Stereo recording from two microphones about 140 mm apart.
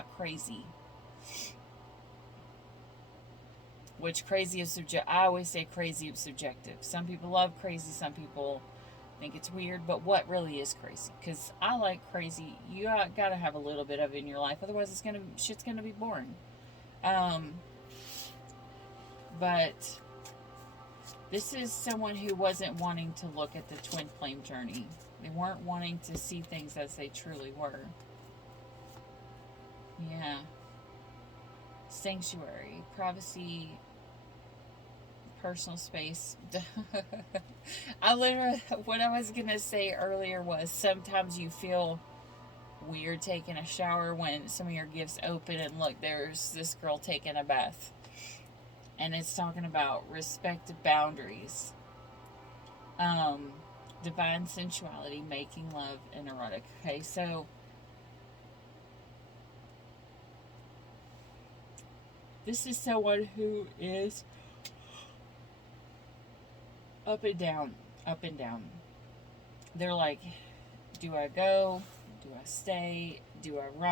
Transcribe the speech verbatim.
crazy. Which crazy is subjective. I always say crazy is subjective. Some people love crazy. Some people think it's weird. But what really is crazy? Because I like crazy. You got to have a little bit of it in your life. Otherwise, it's gonna shit's gonna be boring. Um, but this is someone who wasn't wanting to look at the twin flame journey. They weren't wanting to see things as they truly were. Yeah. Sanctuary, privacy, personal space. I literally, what I was going to say earlier was sometimes you feel weird taking a shower when some of your gifts open and look, there's this girl taking a bath. And it's talking about respect boundaries. Um, divine sensuality, making love, and erotic. Okay, so this is someone who is up and down, up and down. They're like, do I go? Do I stay? Do I run?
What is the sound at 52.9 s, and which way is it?
A man's voice, 60° left (ahead or behind).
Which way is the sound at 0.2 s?
60° left (ahead or behind).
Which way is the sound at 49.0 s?
65° left (ahead or behind).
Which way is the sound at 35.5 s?
65° left (ahead or behind).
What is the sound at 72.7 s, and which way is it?
A woman's voice, 65° left (ahead or behind).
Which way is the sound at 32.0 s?
65° left (ahead or behind).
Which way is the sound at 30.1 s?
70° left (ahead or behind).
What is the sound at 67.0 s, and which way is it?
A woman's voice, 60° left (ahead or behind).